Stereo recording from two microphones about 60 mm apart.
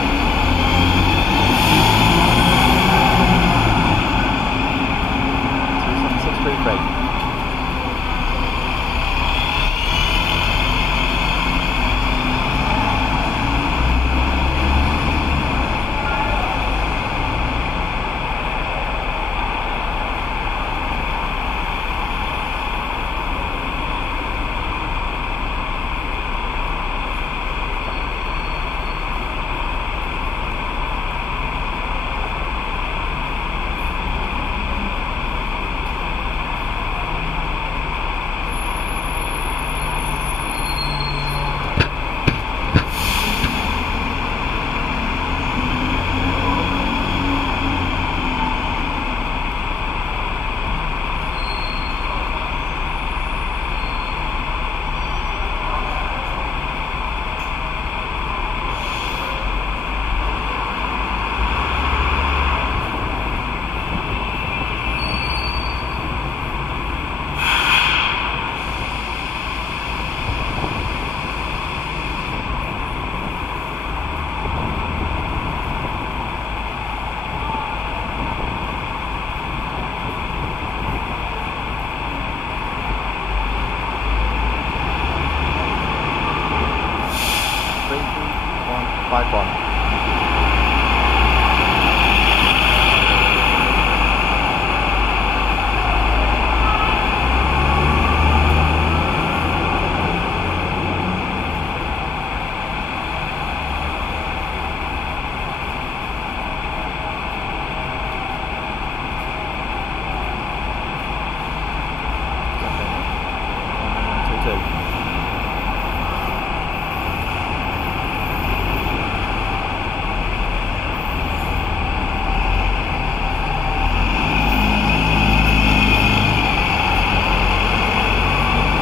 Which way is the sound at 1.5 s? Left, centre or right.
Centre.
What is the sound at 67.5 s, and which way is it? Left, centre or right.
Snort, right.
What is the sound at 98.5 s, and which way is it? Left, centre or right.
Vehicle, right.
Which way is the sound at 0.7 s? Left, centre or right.
Centre.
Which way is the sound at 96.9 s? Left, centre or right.
Right.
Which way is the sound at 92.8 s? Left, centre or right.
Right.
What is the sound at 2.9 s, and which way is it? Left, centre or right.
Vehicle, centre.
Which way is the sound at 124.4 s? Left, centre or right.
Centre.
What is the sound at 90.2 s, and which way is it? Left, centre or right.
Vehicle, right.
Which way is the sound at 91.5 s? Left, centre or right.
Centre.